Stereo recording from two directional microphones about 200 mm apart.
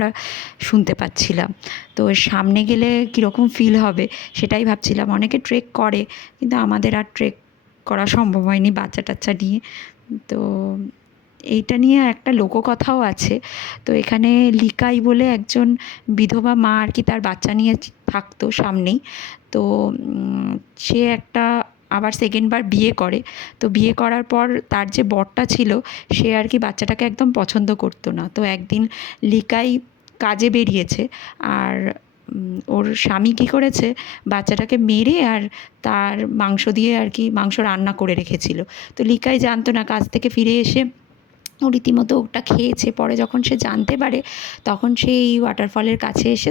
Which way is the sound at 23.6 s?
35° left (ahead or behind).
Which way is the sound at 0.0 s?
45° left (ahead or behind).